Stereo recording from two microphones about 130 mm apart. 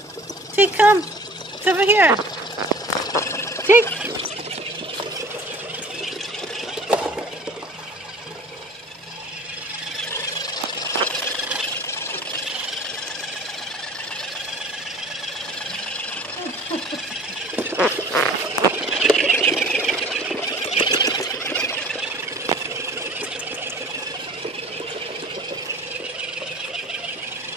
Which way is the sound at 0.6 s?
15° right (ahead or behind).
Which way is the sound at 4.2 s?
50° right (ahead or behind).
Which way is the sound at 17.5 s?
10° right (ahead or behind).